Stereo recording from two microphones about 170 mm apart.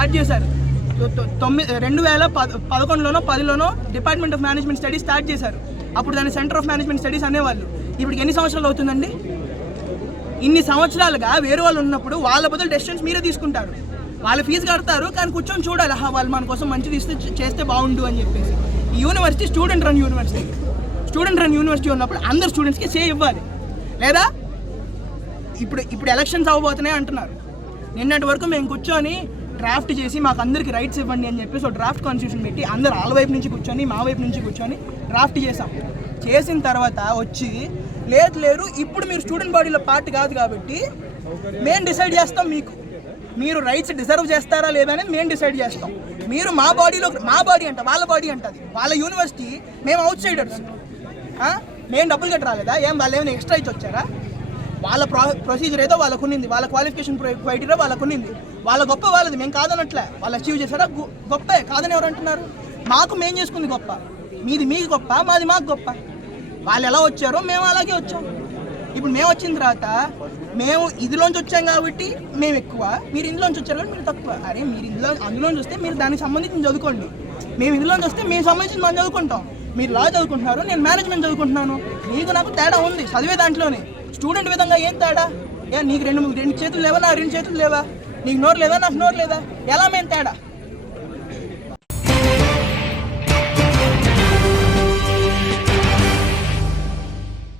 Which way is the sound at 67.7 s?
40° right (ahead or behind).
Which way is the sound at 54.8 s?
35° right (ahead or behind).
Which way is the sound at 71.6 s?
30° right (ahead or behind).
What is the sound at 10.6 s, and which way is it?
A man's voice, 10° right (ahead or behind).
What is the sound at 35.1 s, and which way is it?
Speech, 10° right (ahead or behind).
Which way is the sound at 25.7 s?
5° right (ahead or behind).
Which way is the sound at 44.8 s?
20° right (ahead or behind).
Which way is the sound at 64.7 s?
25° right (ahead or behind).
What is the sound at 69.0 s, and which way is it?
Speech, 35° right (ahead or behind).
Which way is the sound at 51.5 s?
30° right (ahead or behind).